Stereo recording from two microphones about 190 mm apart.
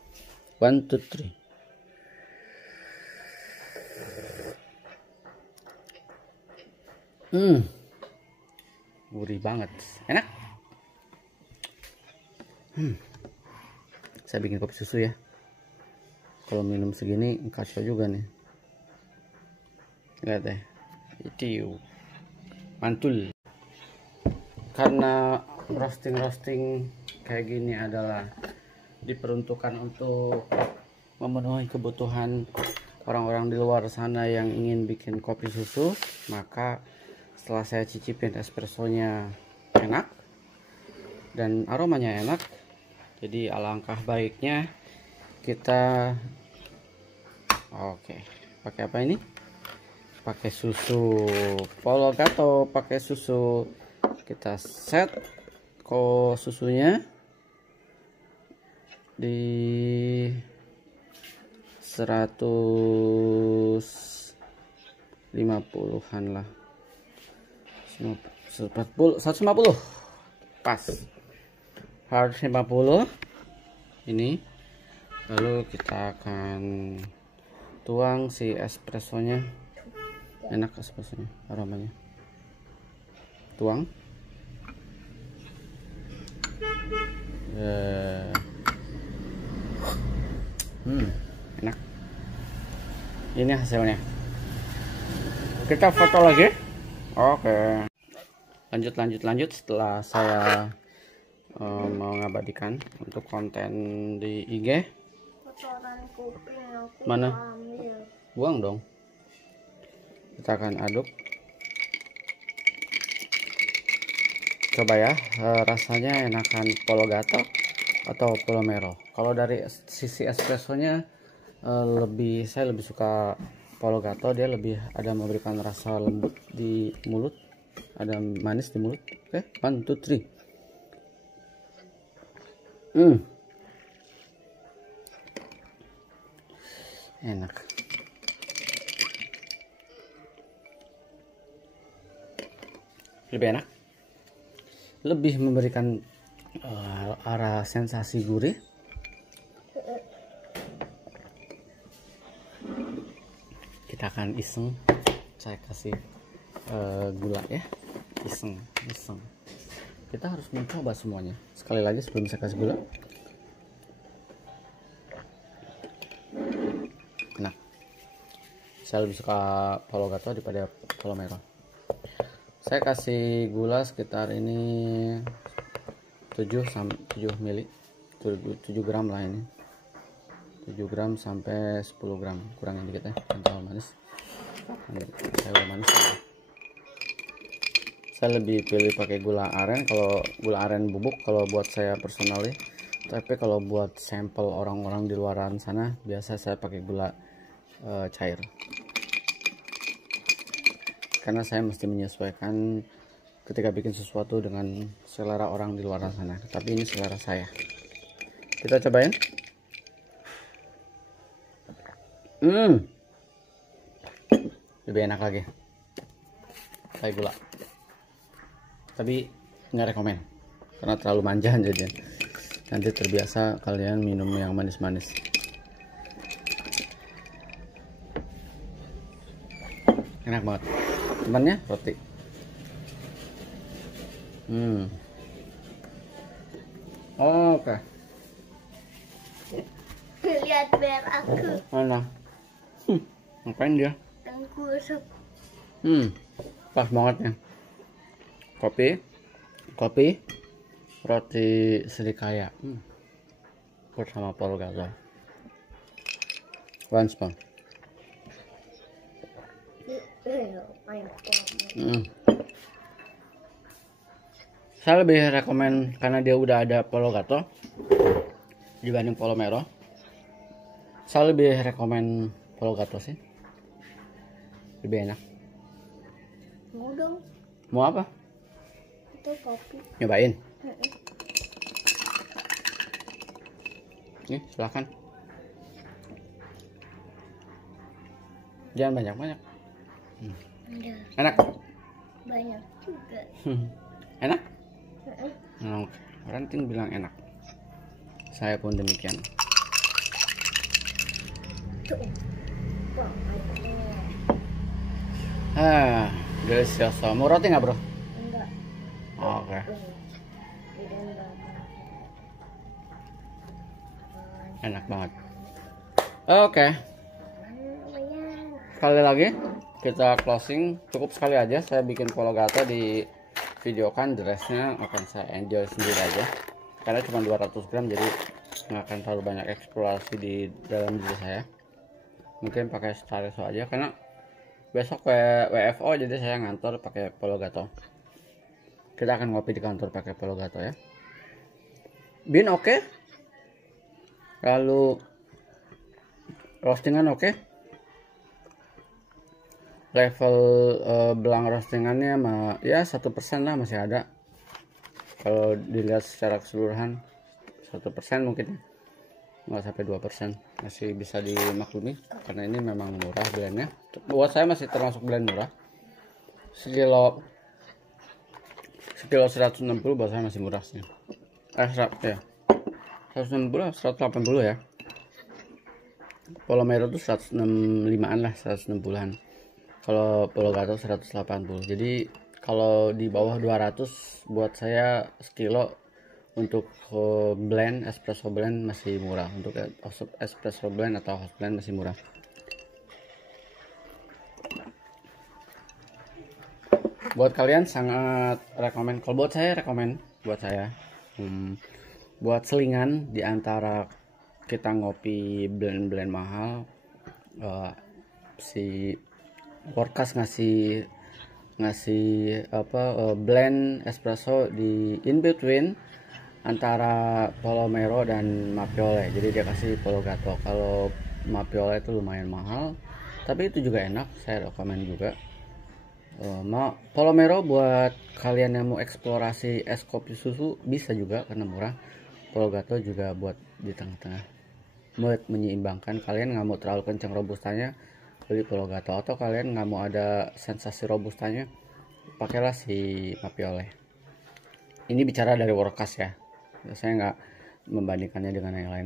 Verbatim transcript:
One, two, three. Hmm, gurih banget, enak. Hmm, saya bikin kopi susu ya. Kalau minum segini kacau juga nih. Lihat deh, itu mantul. Karena roasting roasting kayak gini adalah diperuntukkan untuk memenuhi kebutuhan orang-orang di luar sana yang ingin bikin kopi susu, maka setelah saya cicipin espressonya enak dan aromanya enak, jadi alangkah baiknya kita oke pakai apa ini? Pakai susu Paulo Gatto, pakai susu. Kita set kok susunya di seratus lima puluhan lah, seratus lima puluh pas, seratus lima puluh ini. Lalu kita akan tuang si espressonya. Enak espressonya, aromanya. Tuang. Uh. Hmm, enak. Ini hasilnya. Kita foto lagi. Oke. Lanjut, lanjut, lanjut. Setelah saya uh, mau ngabadikan untuk konten di I G. Mana? Buang dong. Kita akan aduk. Coba ya, uh, rasanya enakan Paulo Gatto atau Polomero. Kalau dari sisi espressonya uh, lebih saya lebih suka Paulo Gatto, dia lebih ada memberikan rasa lembut di mulut, ada manis di mulut. Oke, okay, one, two, three. Hmm, enak. Lebih enak, lebih memberikan uh, arah sensasi gurih. Kita akan iseng, saya kasih uh, gula ya, iseng, iseng. Kita harus mencoba semuanya. Sekali lagi sebelum saya kasih gula. Nah, saya lebih suka Paulo Gatto daripada Polomero. Saya kasih gula sekitar ini tujuh sampai tujuh mili, tujuh gram lah ini. tujuh gram sampai sepuluh gram, kurangin dikit ya, kental manis. Saya udah manis. Saya lebih pilih pakai gula aren, kalau gula aren bubuk kalau buat saya personally. Tapi kalau buat sampel orang-orang di luaran sana, biasa saya pakai gula uh, cair. Karena saya mesti menyesuaikan ketika bikin sesuatu dengan selera orang di luar sana. Tapi ini selera saya. Kita cobain. Hmm, lebih enak lagi. Kayak gula. Tapi nggak rekomen karena terlalu manja jadi. Nanti terbiasa kalian minum yang manis-manis. Enak banget. Temannya roti. Hmm. Oke. Okay. Lihat bayar aku. Mana? Hmm, ngapain dia? Tengkurap. Hmm, pas banget ya. Kopi, kopi, roti serikaya. Hmm. Bersama Paul Gasol. One spoon. Hmm. Saya lebih rekomen karena dia udah ada Polo Gato dibanding Polo Mero. Saya lebih rekomen Polo Gato sih, lebih enak. Mau dong. Mau apa? Itu kopi. Nyobain. Nih, silakan. Jangan banyak-banyak. Hmm. Enak. Banyak juga. Enak? Uh-uh. Oke, Ranting bilang enak. Saya pun demikian. Ah, delicious. Mau roti nggak, bro? Enggak. Oke. Okay. Enak banget. Oke. Okay. Sekali lagi kita closing. Cukup sekali aja saya bikin Polo Gato di videokan, dressnya akan saya enjoy sendiri aja karena cuma dua ratus gram, jadi nggak akan terlalu banyak eksplorasi di dalam diri saya. Mungkin pakai Stareso aja karena besok W F O, jadi saya ngantor pakai Polo Gato. Kita akan ngopi di kantor pakai Polo Gato ya. Bean oke, okay. Lalu roastingan oke, okay. Level uh, belang roastingannya mah ya satu persen lah masih ada. Kalau dilihat secara keseluruhan satu persen mungkin nggak sampai dua persen, masih bisa dimaklumi karena ini memang murah blendnya. Buat saya masih termasuk blend murah. Sekilo sekilo seratus enam puluh buat saya masih murah sih. Eh ya seratus enam puluh seratus delapan puluh ya. Polo Mero tuh seratus enam puluh limaan lah, seratus enam puluhan. Kalau Polo Gato seratus delapan puluh. Jadi kalau di bawah dua ratus buat saya sekilo untuk blend, espresso blend masih murah. Untuk espresso blend atau hot blend masih murah. Buat kalian sangat rekomen. Kalau buat saya rekomen, buat saya hmm, buat selingan di antara kita ngopi blend-blend mahal, uh, si Workas ngasih ngasih apa uh, blend espresso di in between antara Polo Mero dan Mapiole. Jadi dia kasih Polo Gato. Kalau Mapiole itu lumayan mahal, tapi itu juga enak, saya rekomen juga. Uh, mau Polo Mero buat kalian yang mau eksplorasi es kopi susu bisa juga karena murah. Polo Gato juga buat di tengah-tengah, buat menyeimbangkan. Kalian nggak mau terlalu kencang robustanya, beli Polo Gato, atau kalian nggak mau ada sensasi robustanya, pakailah si Mapiole. Ini bicara dari Workas ya, saya nggak membandingkannya dengan yang lain.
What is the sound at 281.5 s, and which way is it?
Cutlery, 30° left (ahead or behind).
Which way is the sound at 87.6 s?
20° left (ahead or behind).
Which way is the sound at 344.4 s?
15° left (ahead or behind).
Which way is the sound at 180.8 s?
20° left (ahead or behind).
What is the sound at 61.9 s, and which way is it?
Music, 20° left (ahead or behind).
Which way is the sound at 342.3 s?
10° left (ahead or behind).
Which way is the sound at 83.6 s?
20° left (ahead or behind).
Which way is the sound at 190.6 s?
15° left (ahead or behind).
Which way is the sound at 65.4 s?
15° left (ahead or behind).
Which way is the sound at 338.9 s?
15° left (ahead or behind).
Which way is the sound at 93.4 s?
10° left (ahead or behind).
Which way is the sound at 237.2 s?
55° left (ahead or behind).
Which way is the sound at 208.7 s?
15° left (ahead or behind).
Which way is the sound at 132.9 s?
10° left (ahead or behind).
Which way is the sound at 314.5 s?
10° left (ahead or behind).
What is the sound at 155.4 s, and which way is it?
Speech, 35° left (ahead or behind).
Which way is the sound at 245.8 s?
30° left (ahead or behind).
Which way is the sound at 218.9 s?
30° left (ahead or behind).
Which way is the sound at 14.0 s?
15° left (ahead or behind).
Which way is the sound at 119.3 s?
50° left (ahead or behind).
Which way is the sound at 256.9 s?
20° left (ahead or behind).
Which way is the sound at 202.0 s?
15° left (ahead or behind).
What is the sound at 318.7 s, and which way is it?
Speech, 15° left (ahead or behind).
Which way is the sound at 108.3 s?
30° right (ahead or behind).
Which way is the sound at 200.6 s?
10° left (ahead or behind).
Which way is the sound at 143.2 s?
5° left (ahead or behind).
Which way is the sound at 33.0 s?
10° left (ahead or behind).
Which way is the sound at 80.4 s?
10° left (ahead or behind).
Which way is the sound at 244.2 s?
60° right (ahead or behind).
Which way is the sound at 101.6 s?
15° left (ahead or behind).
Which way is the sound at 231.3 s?
10° left (ahead or behind).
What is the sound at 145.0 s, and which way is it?
Speech, 30° left (ahead or behind).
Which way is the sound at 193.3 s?
15° left (ahead or behind).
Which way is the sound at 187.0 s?
5° left (ahead or behind).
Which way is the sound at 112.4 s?
10° left (ahead or behind).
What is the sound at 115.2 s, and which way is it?
Speech, 10° left (ahead or behind).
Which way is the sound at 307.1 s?
Centre (ahead or behind).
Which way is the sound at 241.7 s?
20° right (ahead or behind).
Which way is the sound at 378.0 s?
5° left (ahead or behind).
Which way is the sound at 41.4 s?
5° left (ahead or behind).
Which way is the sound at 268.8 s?
Centre (ahead or behind).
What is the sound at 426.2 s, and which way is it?
Speech, 10° left (ahead or behind).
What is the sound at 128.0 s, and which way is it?
Speech, 10° left (ahead or behind).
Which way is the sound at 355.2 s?
15° left (ahead or behind).